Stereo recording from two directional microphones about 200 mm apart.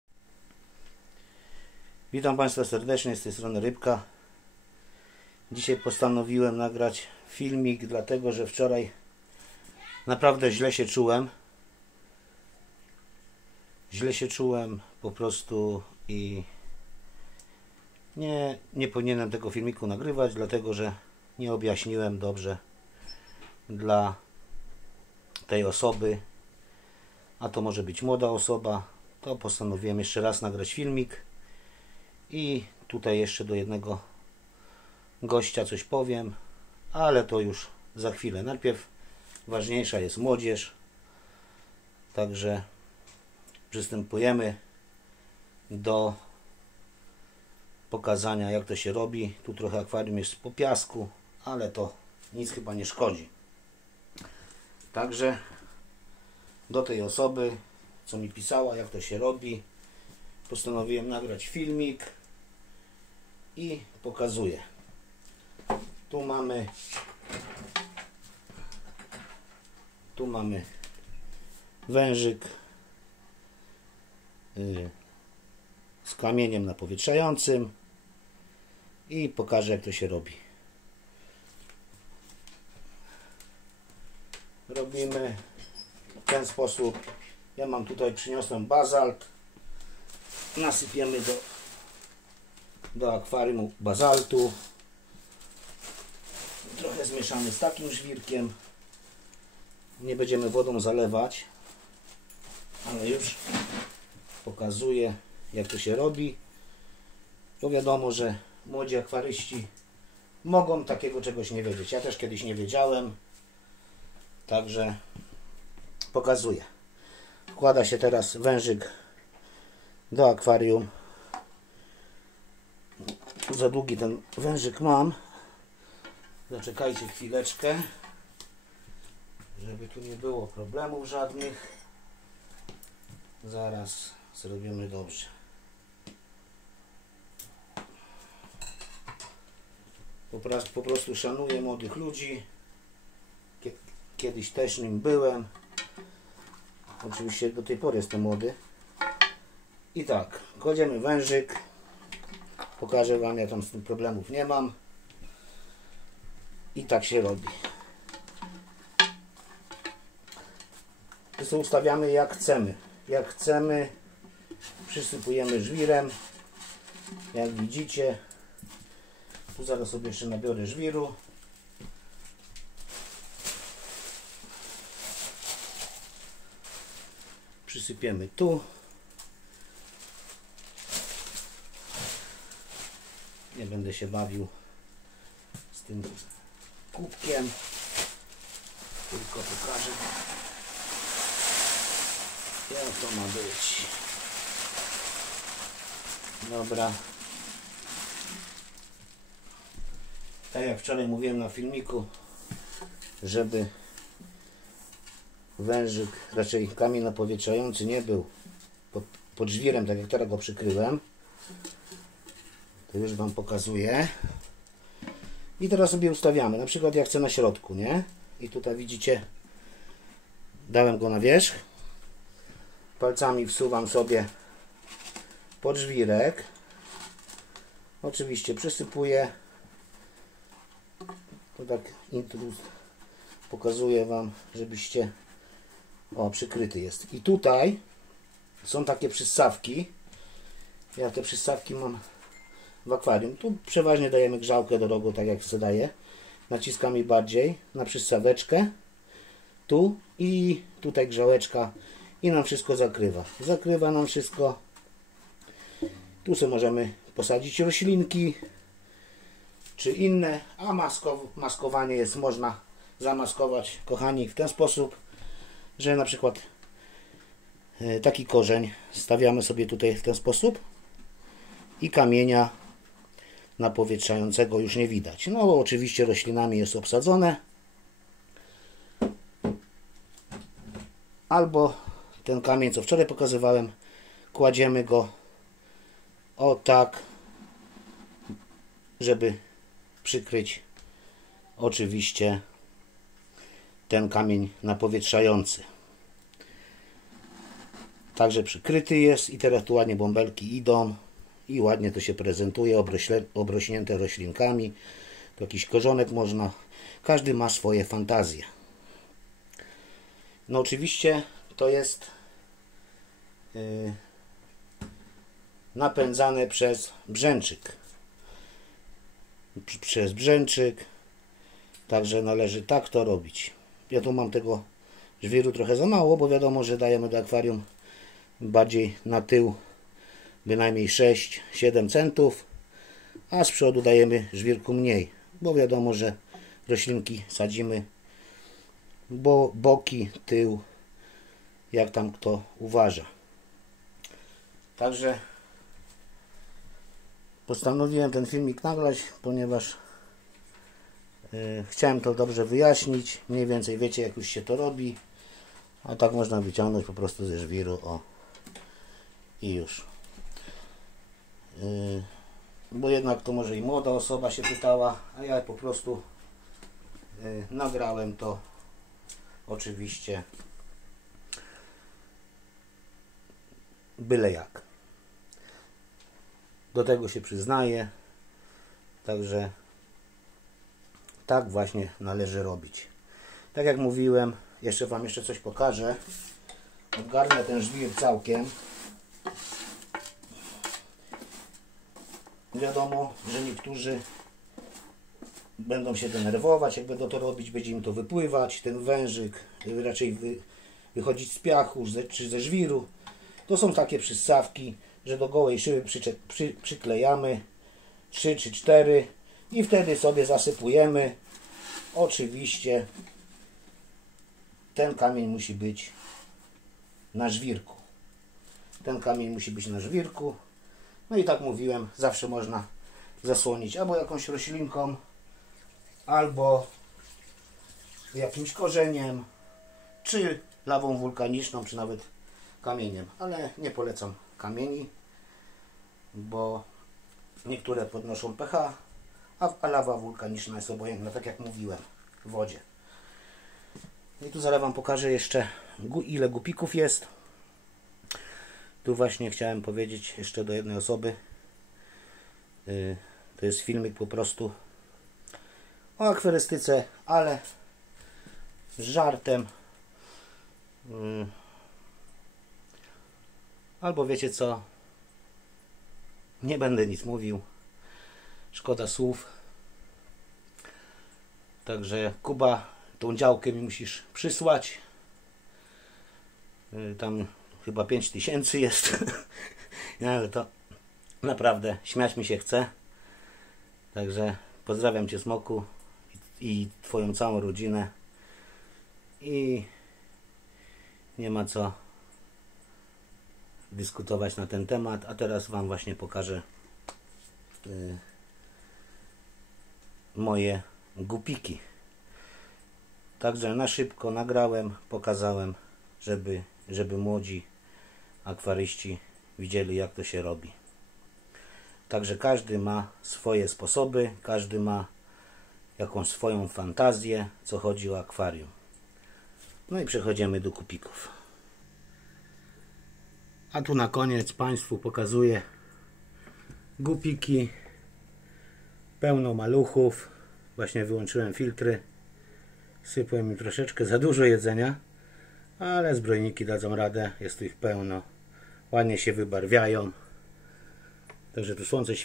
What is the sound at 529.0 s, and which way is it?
Speech, centre (ahead or behind).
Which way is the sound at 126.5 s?
20° left (ahead or behind).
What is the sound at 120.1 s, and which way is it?
Speech, 20° left (ahead or behind).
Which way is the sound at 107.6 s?
30° left (ahead or behind).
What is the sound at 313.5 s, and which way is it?
Speech, 20° left (ahead or behind).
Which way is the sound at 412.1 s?
25° right (ahead or behind).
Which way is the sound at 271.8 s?
35° left (ahead or behind).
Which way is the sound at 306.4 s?
30° left (ahead or behind).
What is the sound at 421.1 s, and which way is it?
Speech, 25° right (ahead or behind).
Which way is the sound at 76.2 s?
30° left (ahead or behind).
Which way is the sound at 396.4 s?
25° right (ahead or behind).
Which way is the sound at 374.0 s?
15° right (ahead or behind).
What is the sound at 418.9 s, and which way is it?
Speech, 20° right (ahead or behind).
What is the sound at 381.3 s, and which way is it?
Speech, 15° right (ahead or behind).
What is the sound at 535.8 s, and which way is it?
Speech, 5° left (ahead or behind).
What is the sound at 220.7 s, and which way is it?
Speech, 40° left (ahead or behind).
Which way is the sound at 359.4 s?
20° left (ahead or behind).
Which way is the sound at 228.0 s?
15° left (ahead or behind).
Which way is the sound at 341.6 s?
35° left (ahead or behind).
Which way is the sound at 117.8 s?
15° left (ahead or behind).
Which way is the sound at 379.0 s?
15° right (ahead or behind).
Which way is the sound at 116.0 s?
15° left (ahead or behind).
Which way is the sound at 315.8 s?
25° left (ahead or behind).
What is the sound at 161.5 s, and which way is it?
Speech, 20° left (ahead or behind).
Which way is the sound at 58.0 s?
35° left (ahead or behind).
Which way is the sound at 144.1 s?
20° left (ahead or behind).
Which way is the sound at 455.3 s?
10° right (ahead or behind).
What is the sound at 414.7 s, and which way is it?
Speech, 30° right (ahead or behind).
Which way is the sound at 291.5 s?
25° left (ahead or behind).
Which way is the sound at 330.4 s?
35° left (ahead or behind).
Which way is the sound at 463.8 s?
5° right (ahead or behind).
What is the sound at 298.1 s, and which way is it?
Speech, 30° left (ahead or behind).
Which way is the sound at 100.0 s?
30° left (ahead or behind).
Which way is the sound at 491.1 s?
10° right (ahead or behind).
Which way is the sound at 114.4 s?
30° left (ahead or behind).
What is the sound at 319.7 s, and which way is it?
A man's voice, 30° left (ahead or behind).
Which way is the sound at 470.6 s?
5° right (ahead or behind).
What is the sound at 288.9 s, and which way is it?
Speech, 30° left (ahead or behind).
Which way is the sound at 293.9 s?
30° left (ahead or behind).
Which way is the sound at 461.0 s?
5° right (ahead or behind).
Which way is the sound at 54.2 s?
5° left (ahead or behind).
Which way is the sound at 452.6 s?
10° right (ahead or behind).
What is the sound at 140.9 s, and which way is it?
Speech, 40° left (ahead or behind).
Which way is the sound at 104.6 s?
35° left (ahead or behind).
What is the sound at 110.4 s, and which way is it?
Speech, 20° left (ahead or behind).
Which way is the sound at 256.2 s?
30° left (ahead or behind).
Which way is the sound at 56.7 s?
20° left (ahead or behind).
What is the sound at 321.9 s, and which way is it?
A man's voice, 30° left (ahead or behind).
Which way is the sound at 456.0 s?
15° right (ahead or behind).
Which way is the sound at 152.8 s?
30° left (ahead or behind).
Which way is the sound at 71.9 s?
25° left (ahead or behind).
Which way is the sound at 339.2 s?
35° left (ahead or behind).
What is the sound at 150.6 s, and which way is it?
Speech, 15° left (ahead or behind).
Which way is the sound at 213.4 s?
35° left (ahead or behind).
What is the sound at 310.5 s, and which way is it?
Speech, 30° left (ahead or behind).